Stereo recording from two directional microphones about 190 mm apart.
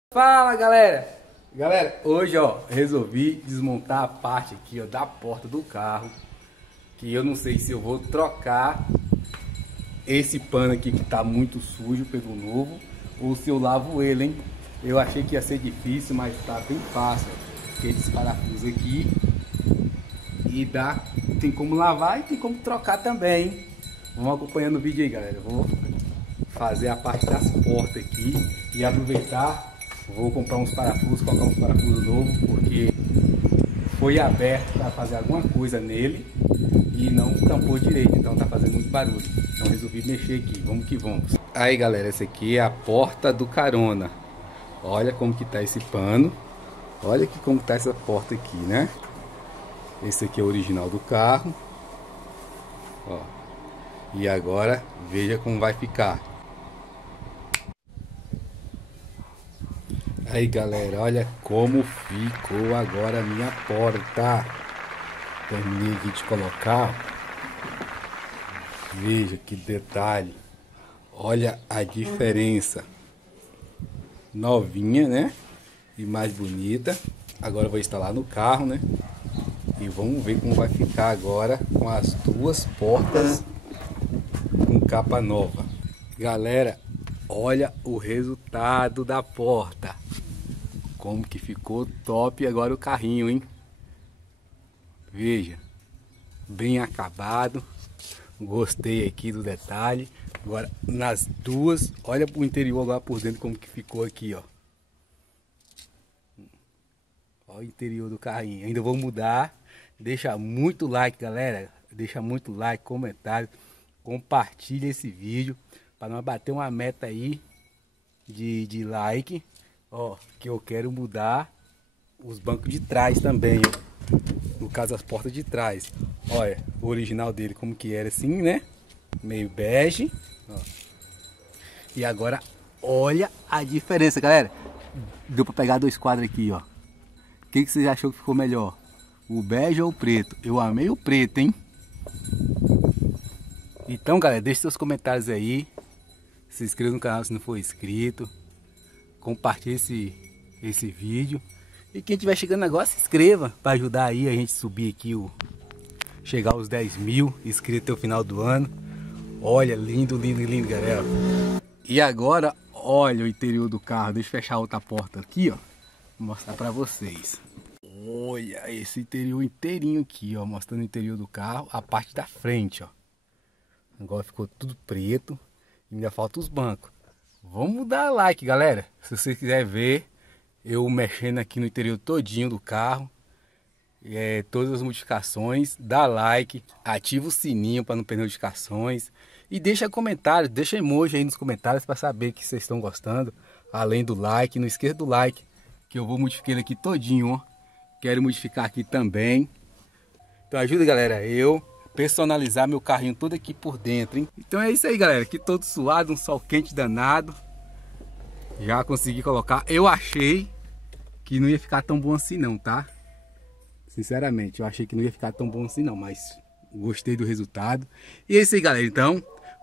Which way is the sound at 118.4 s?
Centre (ahead or behind).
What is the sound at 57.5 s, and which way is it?
Finger snapping, 5° right (ahead or behind).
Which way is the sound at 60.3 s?
Centre (ahead or behind).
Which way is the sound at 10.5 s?
10° right (ahead or behind).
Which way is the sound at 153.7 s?
10° right (ahead or behind).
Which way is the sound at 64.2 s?
15° left (ahead or behind).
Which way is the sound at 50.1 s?
10° left (ahead or behind).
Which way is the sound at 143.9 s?
10° right (ahead or behind).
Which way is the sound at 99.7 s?
15° right (ahead or behind).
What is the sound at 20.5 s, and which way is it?
A man's voice, 5° right (ahead or behind).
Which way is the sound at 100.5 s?
Centre (ahead or behind).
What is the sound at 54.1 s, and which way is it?
Speech, centre (ahead or behind).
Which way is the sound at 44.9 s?
5° left (ahead or behind).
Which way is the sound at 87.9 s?
Centre (ahead or behind).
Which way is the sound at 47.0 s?
15° left (ahead or behind).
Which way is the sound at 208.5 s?
5° right (ahead or behind).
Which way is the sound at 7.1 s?
10° right (ahead or behind).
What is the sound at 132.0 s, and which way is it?
Speech, 5° right (ahead or behind).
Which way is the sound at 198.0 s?
5° right (ahead or behind).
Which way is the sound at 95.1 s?
Centre (ahead or behind).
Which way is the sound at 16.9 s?
15° right (ahead or behind).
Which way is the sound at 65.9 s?
Centre (ahead or behind).